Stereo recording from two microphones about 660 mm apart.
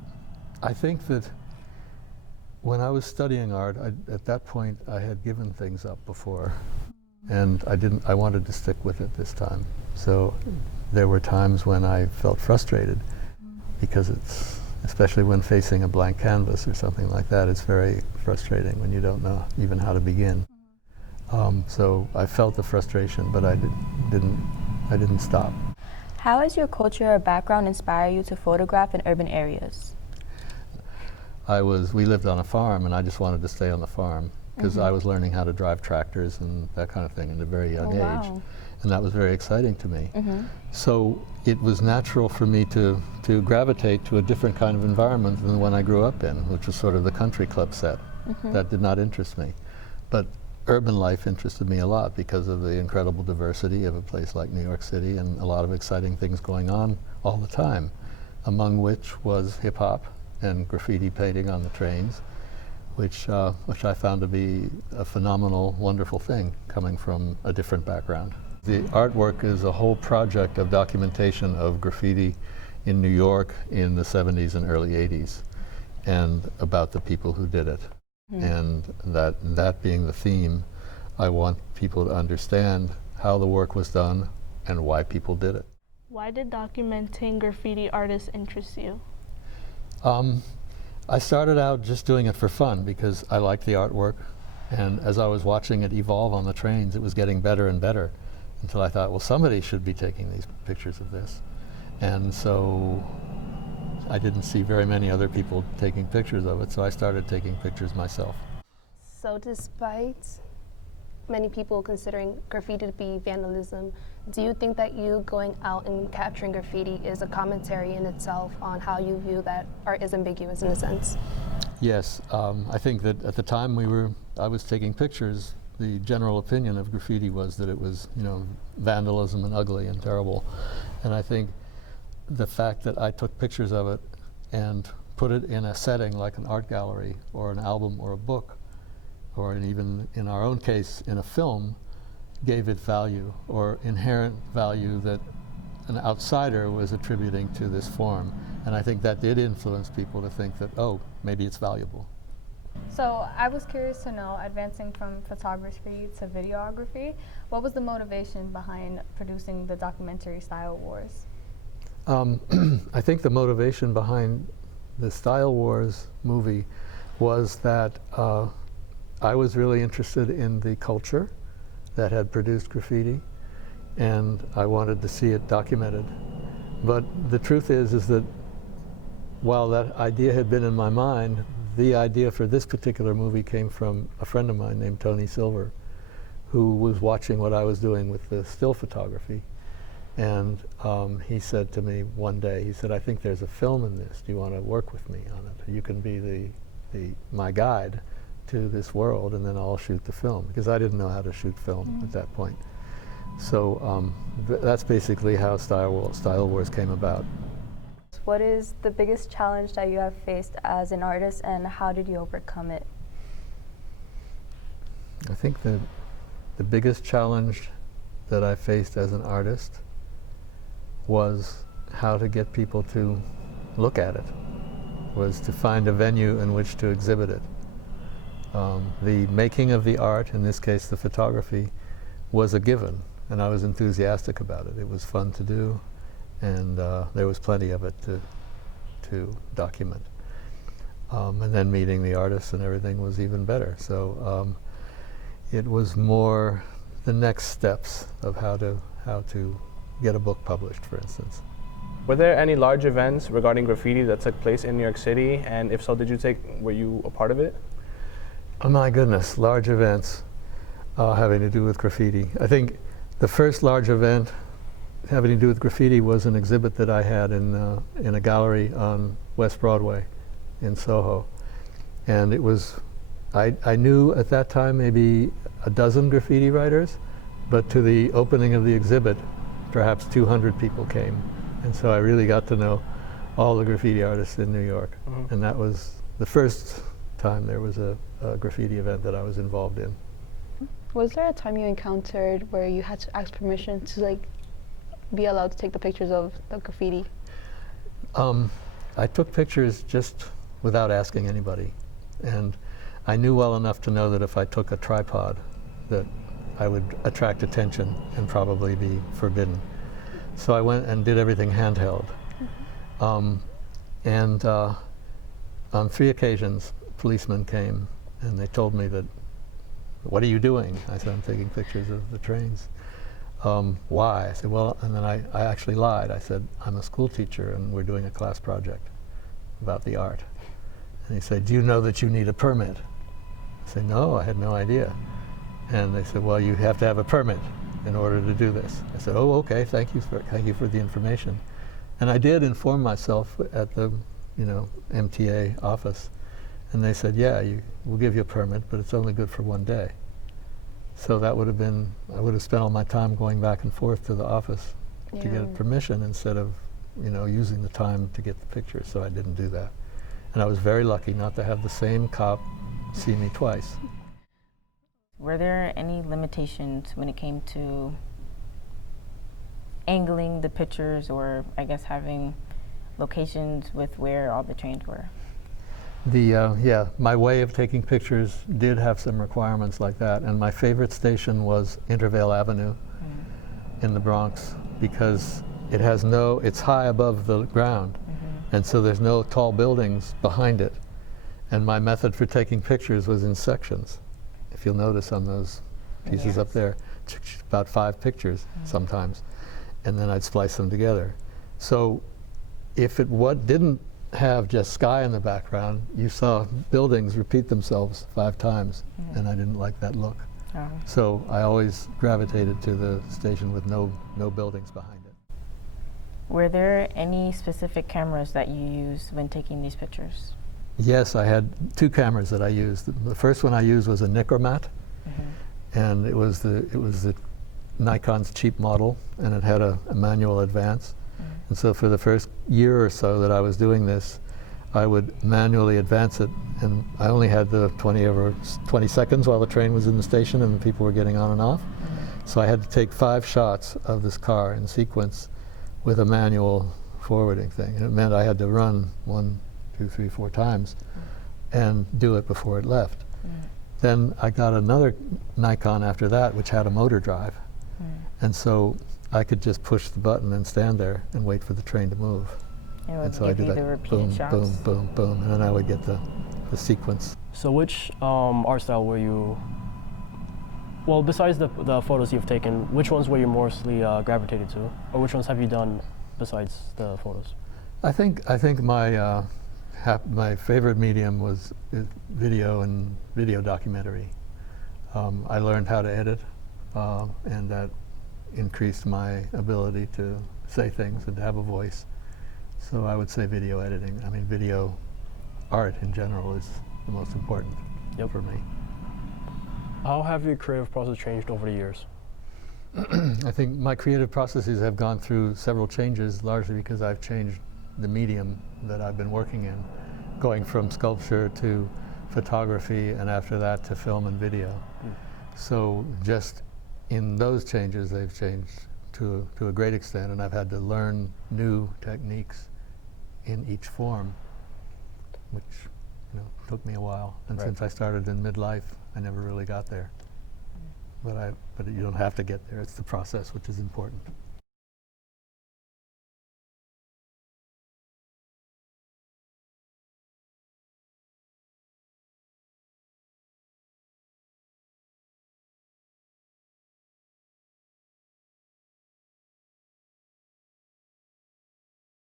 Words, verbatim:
I think that when I was studying art, I, at that point I had given things up before, and I didn't. I wanted to stick with it this time. So there were times when I felt frustrated because it's, especially when facing a blank canvas or something like that, it's very frustrating when you don't know even how to begin. Um, so I felt the frustration, but I did, didn't. I didn't stop. How has your culture or background inspired you to photograph in urban areas? I was. We lived on a farm, and I just wanted to stay on the farm because mm-hmm. I was learning how to drive tractors and that kind of thing at a very young oh, age, wow. and that was very exciting to me. Mm-hmm. So it was natural for me to to gravitate to a different kind of environment than the one I grew up in, which was sort of the country club set. Mm-hmm. That did not interest me, but urban life interested me a lot because of the incredible diversity of a place like New York City and a lot of exciting things going on all the time, among which was hip-hop and graffiti painting on the trains, which uh, which I found to be a phenomenal, wonderful thing coming from a different background. The artwork is a whole project of documentation of graffiti in New York in the seventies and early eighties, and about the people who did it. Mm. And that, that being the theme, I want people to understand how the work was done and why people did it. Why did documenting graffiti artists interest you? Um, I started out just doing it for fun because I liked the artwork, and as I was watching it evolve on the trains, it was getting better and better until I thought, well, somebody should be taking these pictures of this. And so I didn't see very many other people taking pictures of it, so I started taking pictures myself. So despite many people considering graffiti to be vandalism, do you think that you going out and capturing graffiti is a commentary in itself on how you view that art is ambiguous in a sense? Yes, um, I think that at the time we were, I was taking pictures, the general opinion of graffiti was that it was, you know, vandalism and ugly and terrible. And I think the fact that I took pictures of it and put it in a setting like an art gallery or an album or a book, or in even in our own case in a film, gave it value or inherent value that an outsider was attributing to this form. And I think that did influence people to think that, oh, maybe it's valuable. So I was curious to know, advancing from photography to videography, what was the motivation behind producing the documentary Style Wars? Um, I think the motivation behind the Style Wars movie was that uh, I was really interested in the culture that had produced graffiti, and I wanted to see it documented. But the truth is, is that while that idea had been in my mind, the idea for this particular movie came from a friend of mine named Tony Silver, who was watching what I was doing with the still photography. And um, he said to me one day, he said, I think there's a film in this. Do you want to work with me on it? You can be the, the, my guide to this world, and then I'll shoot the film. Because I didn't know how to shoot film mm-hmm. at that point. So um, that's basically how Style Wars, Style Wars came about. What is the biggest challenge that you have faced as an artist, and how did you overcome it? I think the, the biggest challenge that I faced as an artist was how to get people to look at it, was to find a venue in which to exhibit it. Um, the making of the art, in this case the photography, was a given, and I was enthusiastic about it. It was fun to do, and uh, there was plenty of it to, to document. Um, and then meeting the artists and everything was even better. So um, it was more the next steps of how to, how to get a book published, for instance. Were there any large events regarding graffiti that took place in New York City? And if so, did you take, were you a part of it? Oh my goodness, large events uh, having to do with graffiti. I think the first large event having to do with graffiti was an exhibit that I had in, uh, in a gallery on West Broadway in Soho. And it was, I, I knew at that time maybe a dozen graffiti writers, but to the opening of the exhibit, perhaps two hundred people came. And so I really got to know all the graffiti artists in New York. Mm-hmm. And that was the first time there was a, a graffiti event that I was involved in. Was there a time you encountered where you had to ask permission to like be allowed to take the pictures of the graffiti? Um, I took pictures just without asking anybody. And I knew well enough to know that if I took a tripod, that I would attract attention and probably be forbidden. So I went and did everything handheld. Mm-hmm. um, and uh, on three occasions, policemen came and they told me that, "What are you doing?" I said, "I'm taking pictures of the trains." Um, why? I said, well, and then I, I actually lied. I said, "I'm a school teacher and we're doing a class project about the art." And he said, "Do you know that you need a permit?" I said, "No, I had no idea." And they said, "Well, you have to have a permit in order to do this." I said, "Oh, okay, thank you for, thank you for the information." And I did inform myself at the, you know, M T A office. And they said, "Yeah, you, we'll give you a permit, but it's only good for one day." So that would have been, I would have spent all my time going back and forth to the office yeah. to get permission instead of, you know, using the time to get the pictures. So I didn't do that. And I was very lucky not to have the same cop see me twice. Were there any limitations when it came to angling the pictures, or I guess having locations with where all the trains were? The, uh, yeah, my way of taking pictures did have some requirements like that, and my favorite station was Intervale Avenue mm-hmm. in the Bronx, because it has no, it's high above the ground, mm-hmm. and so there's no tall buildings behind it. And my method for taking pictures was in sections. If you'll notice on those pieces yes. up there, about five pictures mm-hmm. sometimes, and then I'd splice them together. So if it what didn't have just sky in the background, you saw buildings repeat themselves five times, mm-hmm. and I didn't like that look. Uh-huh. So I always gravitated to the station with no no buildings behind it. Were there any specific cameras that you used when taking these pictures? Yes, I had two cameras that I used. The first one I used was a Nikkormat, mm-hmm. and it was the it was the Nikon's cheap model, and it had a, a manual advance. And so for the first year or so that I was doing this, I would manually advance it, and I only had the twenty over twenty seconds while the train was in the station and the people were getting on and off. Mm-hmm. So I had to take five shots of this car in sequence with a manual forwarding thing. And it meant I had to run one, two, three, four times mm-hmm. and do it before it left. Mm-hmm. Then I got another Nikon after that, which had a motor drive. Mm-hmm. And so I could just push the button and stand there and wait for the train to move. It would and so give I did you the repeated boom, shots. boom, boom, boom, and then I would get the, the sequence. So which um, art style were you, well, besides the, the photos you've taken, which ones were you mostly uh, gravitated to? Or which ones have you done besides the photos? I think I think my uh, hap my favorite medium was uh, video and video documentary. Um, I learned how to edit, uh, and that increased my ability to say things and to have a voice. So I would say video editing. I mean, video art in general is the most important yep. for me. How have your creative process changed over the years? I think my creative processes have gone through several changes, largely because I've changed the medium that I've been working in, going from sculpture to photography, and after that to film and video. Mm. So just in those changes, they've changed to, to a great extent, and I've had to learn new techniques in each form, which you know, took me a while. And right. since I started in midlife, I never really got there. But, I, but you don't have to get there. It's the process which is important.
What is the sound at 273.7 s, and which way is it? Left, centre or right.
Speech, right.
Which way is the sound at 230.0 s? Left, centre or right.
Right.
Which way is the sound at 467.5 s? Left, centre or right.
Left.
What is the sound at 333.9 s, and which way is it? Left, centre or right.
Speech, right.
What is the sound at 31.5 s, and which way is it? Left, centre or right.
Speech, right.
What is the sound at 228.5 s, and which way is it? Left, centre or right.
Speech, right.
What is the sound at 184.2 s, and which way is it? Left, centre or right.
Speech, right.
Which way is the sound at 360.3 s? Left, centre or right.
Right.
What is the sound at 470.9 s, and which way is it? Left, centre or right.
Speech, left.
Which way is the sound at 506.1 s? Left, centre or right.
Right.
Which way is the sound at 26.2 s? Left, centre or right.
Left.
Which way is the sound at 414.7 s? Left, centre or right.
Right.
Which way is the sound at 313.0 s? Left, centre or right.
Right.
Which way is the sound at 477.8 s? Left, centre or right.
Right.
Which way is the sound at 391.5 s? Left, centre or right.
Right.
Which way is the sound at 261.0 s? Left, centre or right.
Right.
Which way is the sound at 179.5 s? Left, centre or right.
Right.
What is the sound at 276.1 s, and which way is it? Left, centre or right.
A man's voice, right.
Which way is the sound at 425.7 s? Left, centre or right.
Right.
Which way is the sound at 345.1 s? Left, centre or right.
Right.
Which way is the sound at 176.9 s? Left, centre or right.
Right.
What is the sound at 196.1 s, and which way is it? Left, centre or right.
Speech, right.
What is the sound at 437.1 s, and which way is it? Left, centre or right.
Speech, right.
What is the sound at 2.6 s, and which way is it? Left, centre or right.
A man's voice, right.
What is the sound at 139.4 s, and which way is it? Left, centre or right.
Speech, right.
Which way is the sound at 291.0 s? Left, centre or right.
Left.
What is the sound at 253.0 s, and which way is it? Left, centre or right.
Speech, left.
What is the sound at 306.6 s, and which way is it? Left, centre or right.
Speech, right.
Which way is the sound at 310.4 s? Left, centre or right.
Right.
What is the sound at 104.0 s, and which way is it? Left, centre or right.
Speech, right.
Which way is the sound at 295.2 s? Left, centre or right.
Left.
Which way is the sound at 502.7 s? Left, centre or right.
Right.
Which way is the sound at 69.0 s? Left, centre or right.
Right.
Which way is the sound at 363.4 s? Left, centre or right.
Right.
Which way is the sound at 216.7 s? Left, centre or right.
Right.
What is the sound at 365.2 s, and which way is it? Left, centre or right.
Speech, left.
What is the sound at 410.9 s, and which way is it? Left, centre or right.
Speech, right.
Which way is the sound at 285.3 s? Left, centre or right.
Right.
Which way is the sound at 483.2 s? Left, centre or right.
Right.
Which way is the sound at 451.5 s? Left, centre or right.
Right.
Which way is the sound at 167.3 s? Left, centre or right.
Right.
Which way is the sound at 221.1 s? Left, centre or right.
Right.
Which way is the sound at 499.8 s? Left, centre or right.
Left.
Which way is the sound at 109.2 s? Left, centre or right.
Left.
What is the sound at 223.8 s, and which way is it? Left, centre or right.
Speech, right.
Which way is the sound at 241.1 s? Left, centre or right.
Right.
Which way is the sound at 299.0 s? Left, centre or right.
Right.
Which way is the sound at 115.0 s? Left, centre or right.
Left.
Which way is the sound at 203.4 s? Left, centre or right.
Right.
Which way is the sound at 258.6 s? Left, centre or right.
Right.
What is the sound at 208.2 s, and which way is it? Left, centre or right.
A woman's voice, left.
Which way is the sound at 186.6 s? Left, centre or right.
Right.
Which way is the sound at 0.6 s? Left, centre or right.
Right.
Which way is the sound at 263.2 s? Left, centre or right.
Right.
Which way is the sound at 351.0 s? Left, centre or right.
Right.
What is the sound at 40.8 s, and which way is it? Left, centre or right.
Speech, right.